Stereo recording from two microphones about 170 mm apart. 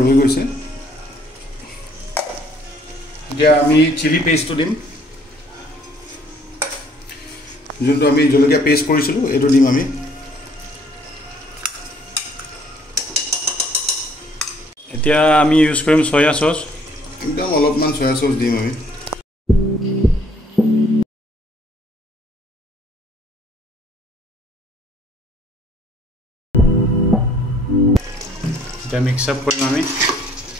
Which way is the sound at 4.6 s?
30° left (ahead or behind).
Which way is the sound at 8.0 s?
70° left (ahead or behind).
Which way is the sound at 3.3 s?
75° left (ahead or behind).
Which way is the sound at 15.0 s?
5° left (ahead or behind).